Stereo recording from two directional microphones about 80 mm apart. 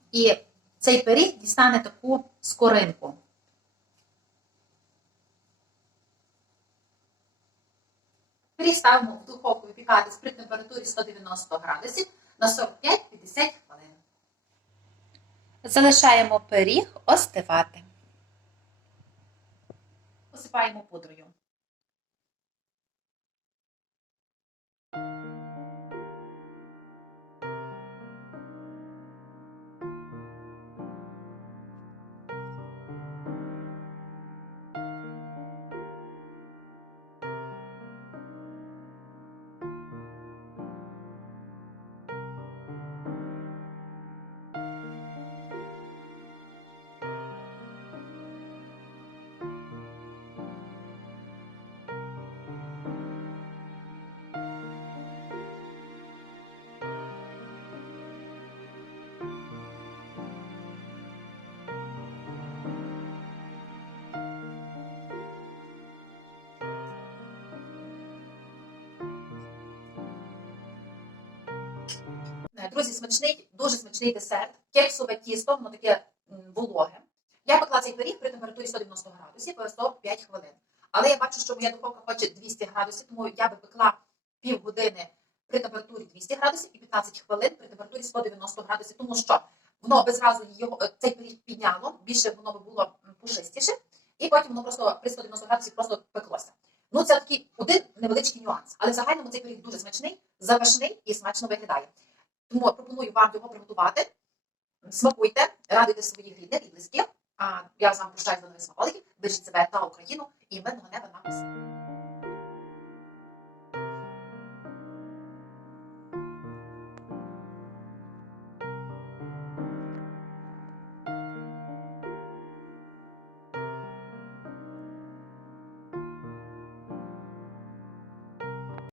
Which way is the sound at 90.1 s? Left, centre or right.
Right.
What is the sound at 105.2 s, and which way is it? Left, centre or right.
Speech, right.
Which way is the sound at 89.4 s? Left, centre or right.
Right.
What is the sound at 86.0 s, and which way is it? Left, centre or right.
A woman's voice, right.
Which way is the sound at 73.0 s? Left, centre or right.
Right.